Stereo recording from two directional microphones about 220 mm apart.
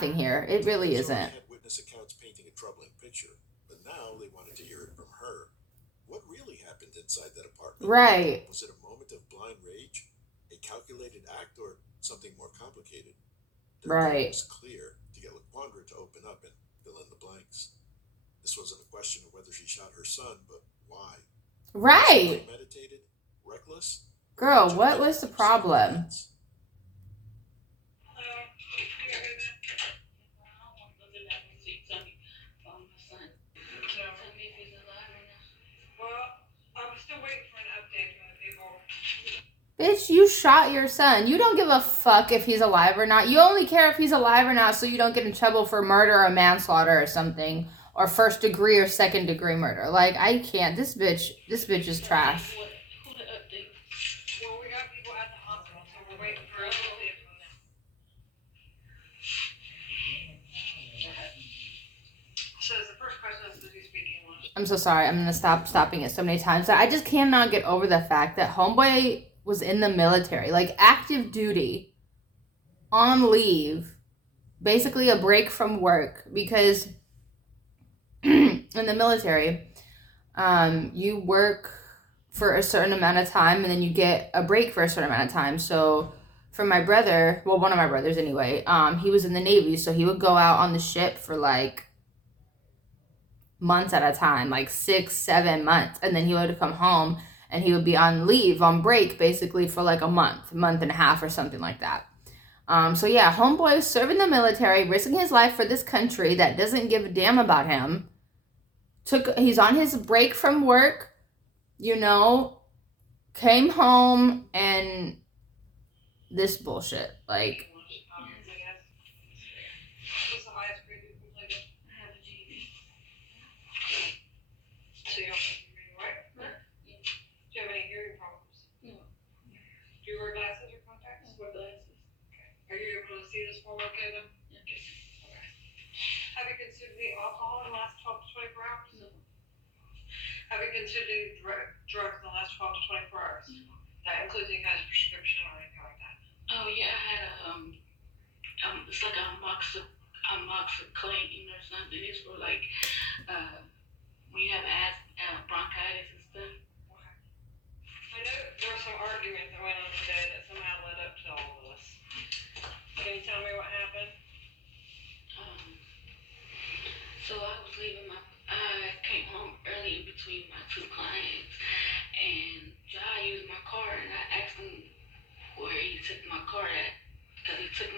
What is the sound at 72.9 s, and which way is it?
A woman's voice, 10° right (ahead or behind).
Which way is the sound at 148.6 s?
30° left (ahead or behind).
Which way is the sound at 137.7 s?
30° left (ahead or behind).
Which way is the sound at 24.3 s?
15° right (ahead or behind).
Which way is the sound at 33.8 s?
25° left (ahead or behind).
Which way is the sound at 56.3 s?
30° left (ahead or behind).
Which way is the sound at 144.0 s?
30° left (ahead or behind).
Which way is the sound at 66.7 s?
10° right (ahead or behind).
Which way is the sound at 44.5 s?
10° right (ahead or behind).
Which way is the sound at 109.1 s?
10° right (ahead or behind).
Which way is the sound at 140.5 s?
30° left (ahead or behind).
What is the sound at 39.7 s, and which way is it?
A woman's voice, 10° right (ahead or behind).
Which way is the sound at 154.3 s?
30° left (ahead or behind).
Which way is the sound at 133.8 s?
30° left (ahead or behind).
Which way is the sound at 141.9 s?
30° left (ahead or behind).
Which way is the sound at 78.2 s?
5° right (ahead or behind).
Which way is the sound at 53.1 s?
30° left (ahead or behind).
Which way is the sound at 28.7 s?
25° left (ahead or behind).